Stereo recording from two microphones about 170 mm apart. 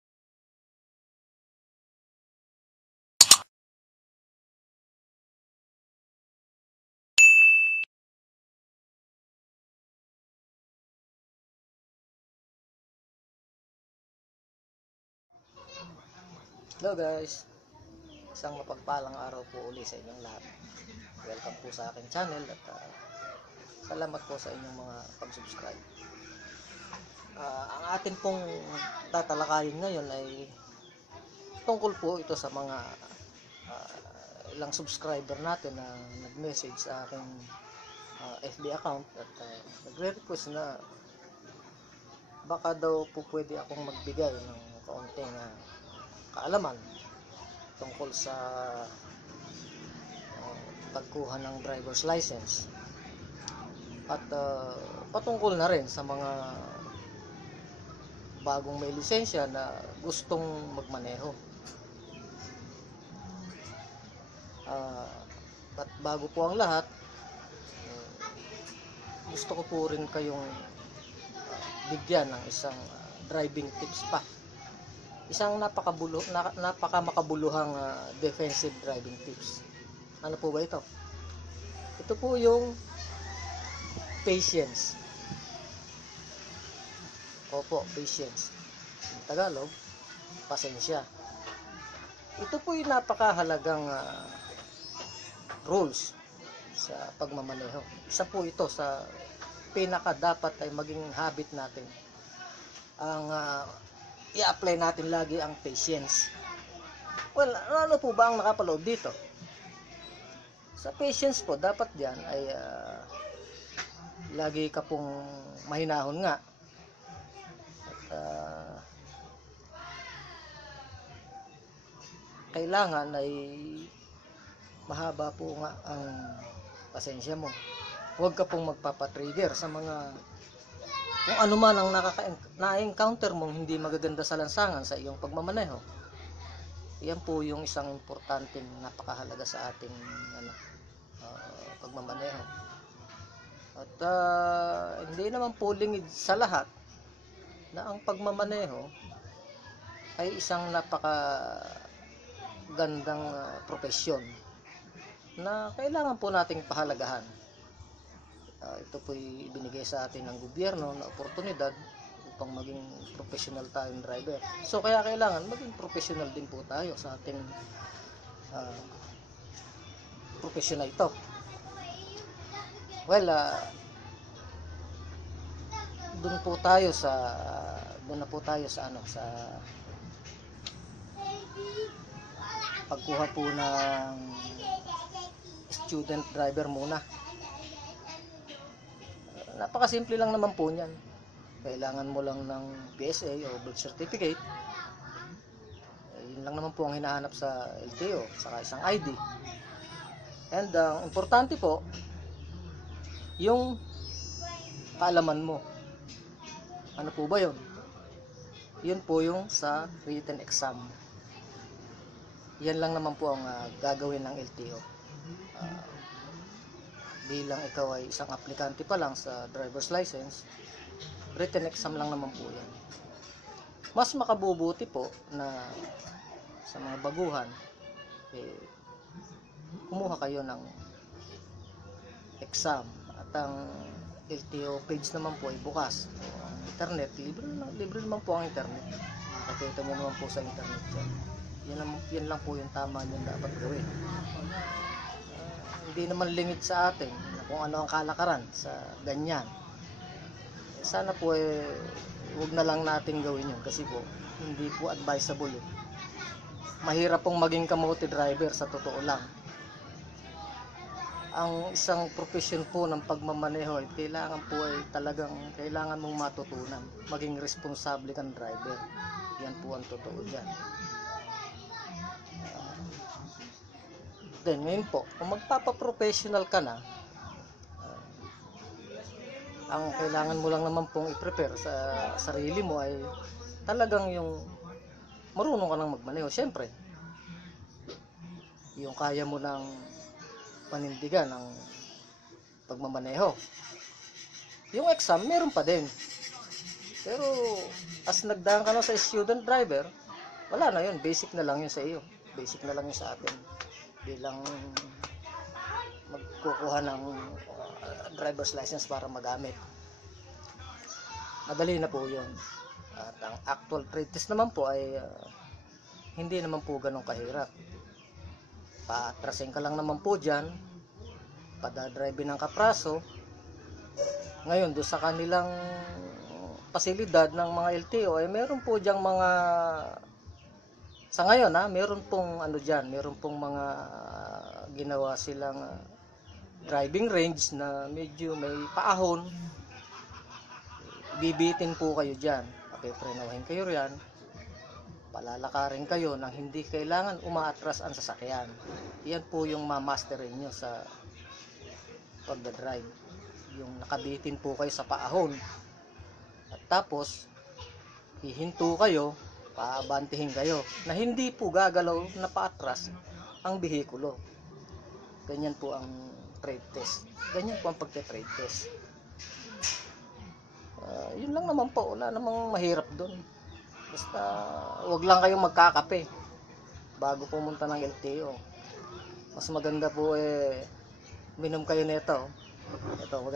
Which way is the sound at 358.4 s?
10° left (ahead or behind).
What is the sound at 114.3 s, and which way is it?
Speech, 10° left (ahead or behind).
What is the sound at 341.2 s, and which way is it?
A man's voice, 10° left (ahead or behind).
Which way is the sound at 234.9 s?
10° left (ahead or behind).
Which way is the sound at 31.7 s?
15° left (ahead or behind).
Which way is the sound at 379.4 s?
10° left (ahead or behind).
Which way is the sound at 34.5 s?
15° left (ahead or behind).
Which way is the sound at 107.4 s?
15° left (ahead or behind).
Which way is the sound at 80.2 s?
15° left (ahead or behind).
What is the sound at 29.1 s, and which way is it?
Speech, 20° left (ahead or behind).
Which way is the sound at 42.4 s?
15° left (ahead or behind).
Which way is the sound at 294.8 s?
15° left (ahead or behind).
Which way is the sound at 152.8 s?
15° left (ahead or behind).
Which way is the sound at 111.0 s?
10° left (ahead or behind).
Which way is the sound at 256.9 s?
10° left (ahead or behind).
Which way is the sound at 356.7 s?
10° left (ahead or behind).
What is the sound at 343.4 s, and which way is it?
A man's voice, 10° left (ahead or behind).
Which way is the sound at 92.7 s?
15° left (ahead or behind).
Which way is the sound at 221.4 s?
10° left (ahead or behind).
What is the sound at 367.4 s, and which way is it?
Speech, 10° left (ahead or behind).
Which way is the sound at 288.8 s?
10° left (ahead or behind).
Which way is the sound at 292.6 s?
10° left (ahead or behind).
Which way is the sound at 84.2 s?
15° left (ahead or behind).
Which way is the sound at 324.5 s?
10° left (ahead or behind).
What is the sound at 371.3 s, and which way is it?
Speech, 15° left (ahead or behind).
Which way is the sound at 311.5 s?
15° left (ahead or behind).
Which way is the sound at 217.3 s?
10° left (ahead or behind).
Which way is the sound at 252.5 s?
15° left (ahead or behind).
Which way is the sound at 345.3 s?
10° left (ahead or behind).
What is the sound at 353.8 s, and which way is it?
A man's voice, 10° left (ahead or behind).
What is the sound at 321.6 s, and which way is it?
Speech, 10° left (ahead or behind).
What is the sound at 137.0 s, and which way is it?
Speech, 15° left (ahead or behind).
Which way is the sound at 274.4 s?
10° left (ahead or behind).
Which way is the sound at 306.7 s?
10° left (ahead or behind).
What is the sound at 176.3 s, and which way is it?
A man's voice, 15° left (ahead or behind).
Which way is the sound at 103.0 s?
15° left (ahead or behind).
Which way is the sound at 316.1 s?
10° left (ahead or behind).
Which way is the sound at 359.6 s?
10° left (ahead or behind).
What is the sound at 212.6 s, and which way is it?
Speech, 15° left (ahead or behind).